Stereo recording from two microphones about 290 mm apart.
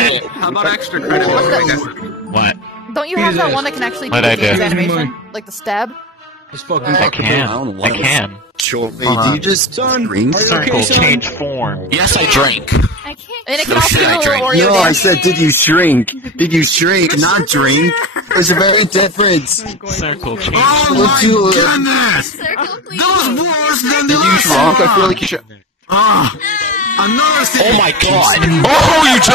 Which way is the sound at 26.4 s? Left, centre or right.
Left.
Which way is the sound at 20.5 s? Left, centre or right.
Left.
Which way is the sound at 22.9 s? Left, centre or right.
Left.